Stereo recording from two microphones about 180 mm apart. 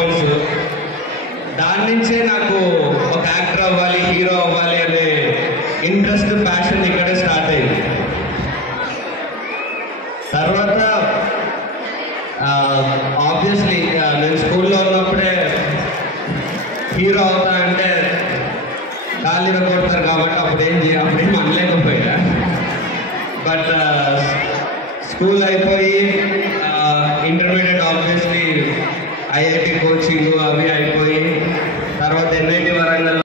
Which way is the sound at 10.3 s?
40° left (ahead or behind).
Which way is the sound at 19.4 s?
40° left (ahead or behind).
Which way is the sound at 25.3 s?
40° left (ahead or behind).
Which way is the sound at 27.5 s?
40° left (ahead or behind).